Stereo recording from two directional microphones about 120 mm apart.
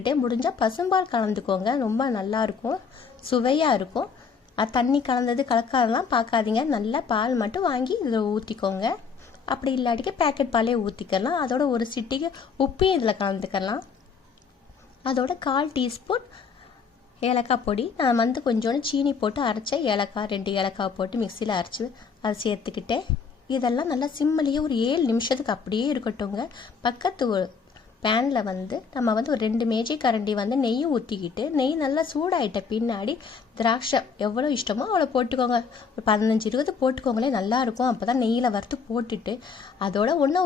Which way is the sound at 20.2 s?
45° left (ahead or behind).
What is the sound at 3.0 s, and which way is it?
Speech, 45° left (ahead or behind).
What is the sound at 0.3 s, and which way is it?
Speech, 40° left (ahead or behind).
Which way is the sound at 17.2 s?
60° left (ahead or behind).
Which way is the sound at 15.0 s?
45° left (ahead or behind).